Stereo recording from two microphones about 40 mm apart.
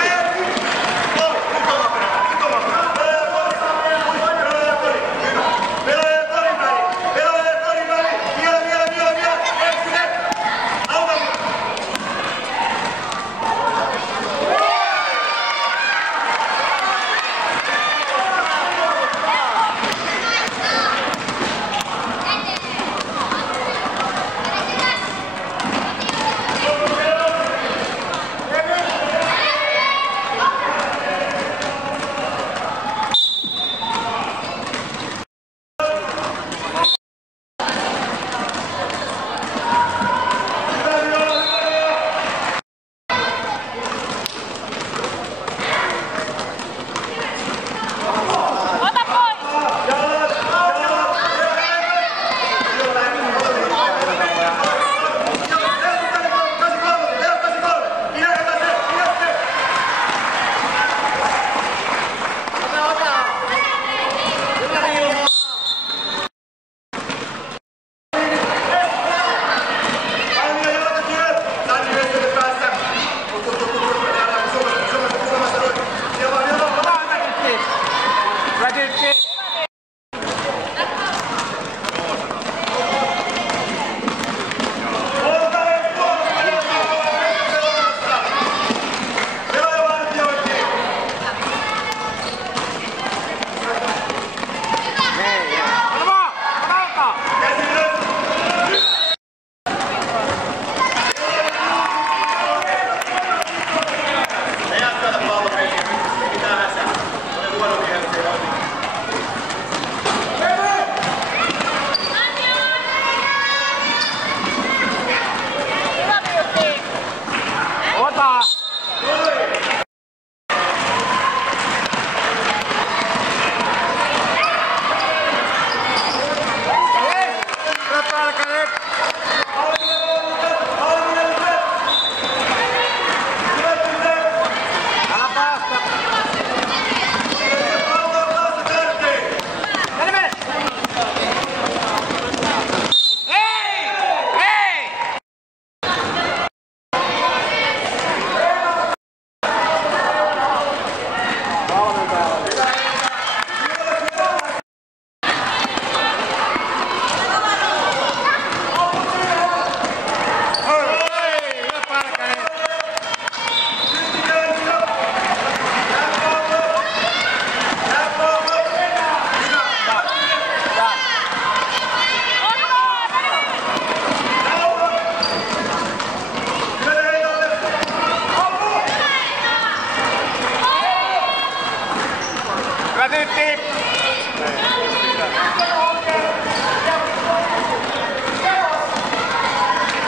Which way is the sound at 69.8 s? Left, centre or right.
Right.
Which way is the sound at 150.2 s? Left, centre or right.
Centre.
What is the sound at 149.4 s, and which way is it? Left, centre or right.
Chatter, left.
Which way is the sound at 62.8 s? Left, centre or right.
Right.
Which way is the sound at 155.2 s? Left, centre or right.
Centre.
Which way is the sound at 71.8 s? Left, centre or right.
Centre.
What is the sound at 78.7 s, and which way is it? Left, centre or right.
Basketball bounce, left.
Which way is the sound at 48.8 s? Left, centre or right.
Left.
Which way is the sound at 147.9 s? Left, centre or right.
Centre.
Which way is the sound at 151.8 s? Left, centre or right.
Left.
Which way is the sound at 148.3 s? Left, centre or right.
Left.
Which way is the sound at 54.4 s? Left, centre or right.
Left.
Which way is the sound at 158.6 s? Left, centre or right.
Left.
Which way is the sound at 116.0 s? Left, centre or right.
Left.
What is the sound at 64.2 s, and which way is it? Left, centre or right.
Basketball bounce, right.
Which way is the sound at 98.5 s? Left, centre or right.
Left.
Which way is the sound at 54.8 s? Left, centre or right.
Centre.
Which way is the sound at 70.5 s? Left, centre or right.
Left.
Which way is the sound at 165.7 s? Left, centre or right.
Left.